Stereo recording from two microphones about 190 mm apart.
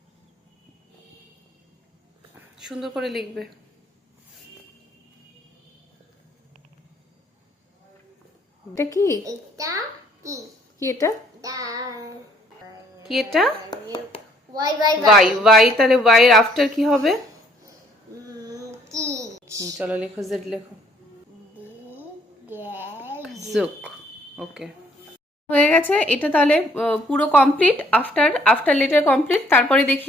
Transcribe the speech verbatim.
সুন্দর করে লিখবে। এটা কি? এটা কি? কি এটা? কি এটা? Y Y Y Y. তাহলে ওয়াই এর আফটার কি হবে? কি। চলো লেখো, জেড লেখো। জুক। ওকে, হয়ে গেছে এটা। তাহলে পুরো complete. After after letter complete. তারপরে দেখি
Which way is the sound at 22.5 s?
10° right (ahead or behind).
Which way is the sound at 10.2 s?
15° right (ahead or behind).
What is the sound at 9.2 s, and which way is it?
A child's voice, 15° right (ahead or behind).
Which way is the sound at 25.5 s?
10° left (ahead or behind).